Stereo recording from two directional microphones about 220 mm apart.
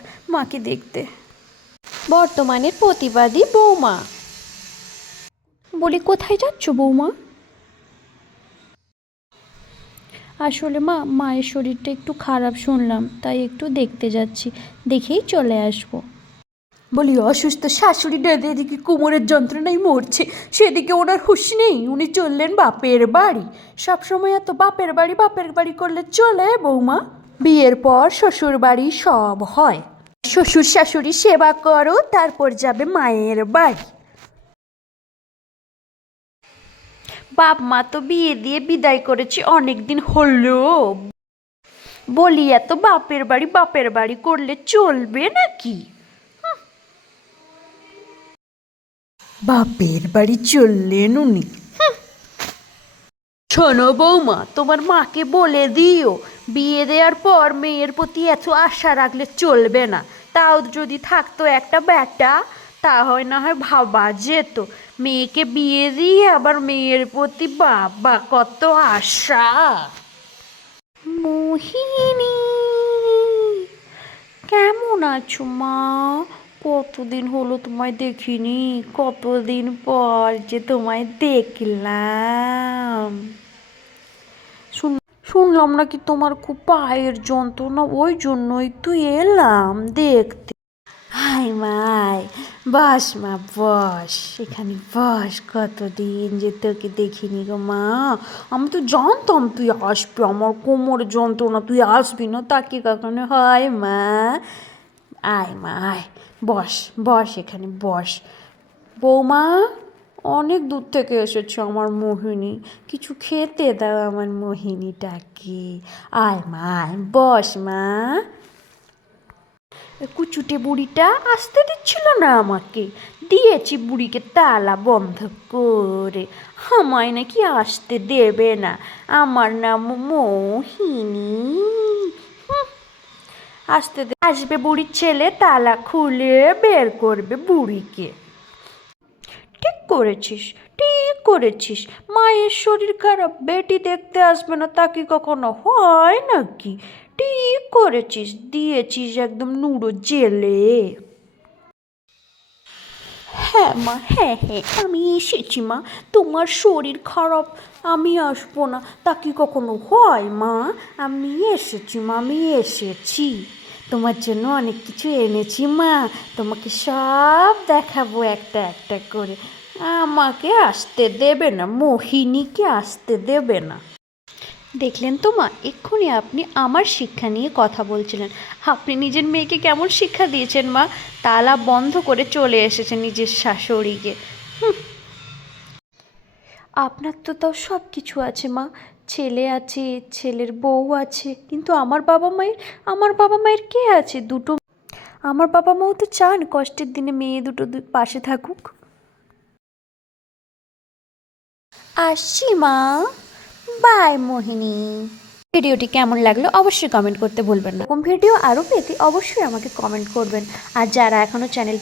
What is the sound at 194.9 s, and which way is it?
A woman's voice, 15° left (ahead or behind).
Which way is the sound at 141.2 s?
10° left (ahead or behind).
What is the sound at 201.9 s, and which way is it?
A woman's voice, 15° left (ahead or behind).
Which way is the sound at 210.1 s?
5° left (ahead or behind).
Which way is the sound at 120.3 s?
15° left (ahead or behind).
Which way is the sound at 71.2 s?
15° left (ahead or behind).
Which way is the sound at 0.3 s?
10° left (ahead or behind).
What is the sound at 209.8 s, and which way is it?
Speech, 20° left (ahead or behind).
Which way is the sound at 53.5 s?
20° left (ahead or behind).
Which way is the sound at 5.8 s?
5° left (ahead or behind).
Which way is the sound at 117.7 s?
15° left (ahead or behind).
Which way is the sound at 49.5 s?
15° left (ahead or behind).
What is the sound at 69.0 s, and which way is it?
Speech, 10° left (ahead or behind).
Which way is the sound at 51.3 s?
10° left (ahead or behind).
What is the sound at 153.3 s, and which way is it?
Speech, 15° left (ahead or behind).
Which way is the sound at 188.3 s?
5° left (ahead or behind).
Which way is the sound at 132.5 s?
5° left (ahead or behind).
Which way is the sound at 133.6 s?
10° left (ahead or behind).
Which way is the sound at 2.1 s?
30° left (ahead or behind).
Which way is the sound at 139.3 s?
10° left (ahead or behind).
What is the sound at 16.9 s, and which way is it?
A woman's voice, 20° left (ahead or behind).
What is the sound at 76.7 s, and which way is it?
A woman's voice, 10° left (ahead or behind).